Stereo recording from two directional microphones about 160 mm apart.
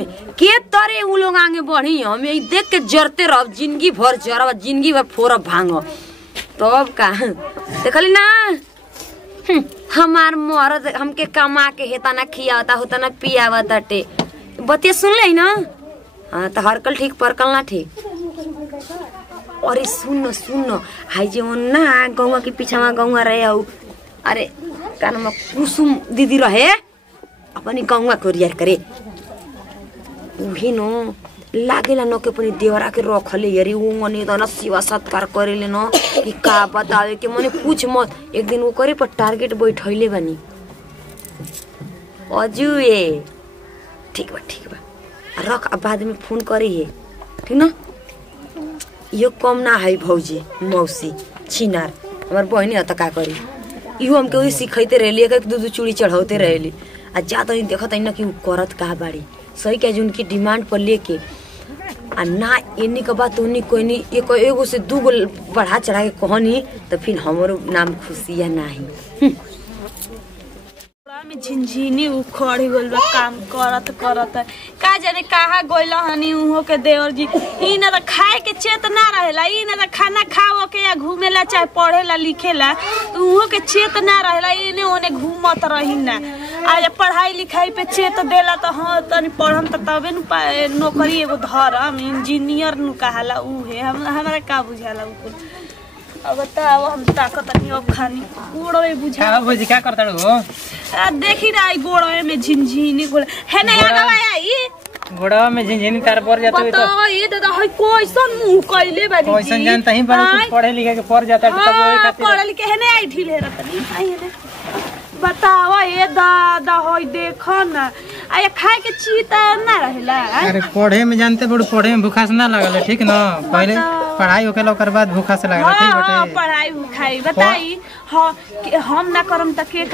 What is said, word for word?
के तरे उ लोग आगे बढ़ी हम यही देख के जरते रह जिंदगी भर जरब जिंदगी भर फोरब भांग तब का देखली ना हमार मरद हमके कमा के हेता ना खियावता होता ना पियावा ताटे बतिया सुन ले ना। हाँ तो हरकल ठीक परकल ना ठीक। अरे सुन न सुन न हाई जे ना गौवा के पीछा में गौवा रहे हूँ अरे का नाम कुसुम दीदी रहे अपनी गौवा को रियर करे उही न लागेला न के पनि देवरा के रखले यारी उ मने त न सेवा सत्कार करेले न कि का बतावे के मने पूछ मत एक दिन वो करे पर टारगेट बैठैले बानी अजुए ठीक बा ठीक बा रख अब बाद में फोन करी है ठीक ना। यो कम ना है भौजी मौसी छिनार हमार बहनी त का करी इहो हमके वही सिखाइते रहली एक दू दू चूड़ी चढ़ाते रहली आ जा त देखत न कि उ करत का बाड़ी सही के उनकी डिमांड पर लेके आ ना इन्नी के बात उन्नी कोई नहीं एक एगो से दू गो बढ़ा चढ़ा के कहनी तो फिर हमारो नाम खुशिया नहीं में झिनझिनी उखड़ गइल बा काम करत करत का जाने कहा गइल हनी उहो के देवर जी ई ना त खाए के चेत ना रहेला ई ना त खाना खाओ के या घूमेला चाहे पढ़ेला लिखेला तो उहो के चेत ना रहेला इने ओने घूमत रही ना आ पढ़ाई लिखाई पे चेत देला तो हां तनी पढ़म त तबे न नौकरी एगो धरम इंजीनियर नु कहाला उ है हम हमरा का बुझाला उ अब बताओ हम ताकत नहीं अब खानी गोड़े बुझा हां भौजी का करता हो आ देखी ना गोड़े में झिनझिनी गोड़ है ना याद आया ई गोड़वा में झिनझिनी तार पर जाते तो पता ये दादा है कोइसन मुंह कइले बानी कोइसन जानता ही पर पढ़े लिखे के पर जाता तब ओए खातिर पढ़े लिखे है ना आई ढीले रहतनी आई है बताओ ये दादा होई देखो ना आ खाए के चीता ना रहेला अरे पढ़े में जानते बड़ पढ़े में भूखास ना लागल ठीक ना पहले पढ़ाई होके ओकर बाद भूखास लागल ठीक बटे पढ़ाई भूखाई बताई हां हम ना करम त के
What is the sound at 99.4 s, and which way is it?
A woman's voice, 10° left (ahead or behind).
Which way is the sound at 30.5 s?
5° left (ahead or behind).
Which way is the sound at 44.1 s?
Centre (ahead or behind).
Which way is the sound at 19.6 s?
Centre (ahead or behind).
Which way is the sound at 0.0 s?
Centre (ahead or behind).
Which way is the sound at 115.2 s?
Centre (ahead or behind).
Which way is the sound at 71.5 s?
5° left (ahead or behind).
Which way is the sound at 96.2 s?
5° left (ahead or behind).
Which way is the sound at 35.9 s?
25° left (ahead or behind).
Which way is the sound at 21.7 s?
5° left (ahead or behind).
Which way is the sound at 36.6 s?
Centre (ahead or behind).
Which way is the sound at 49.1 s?
Centre (ahead or behind).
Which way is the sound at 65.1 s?
Centre (ahead or behind).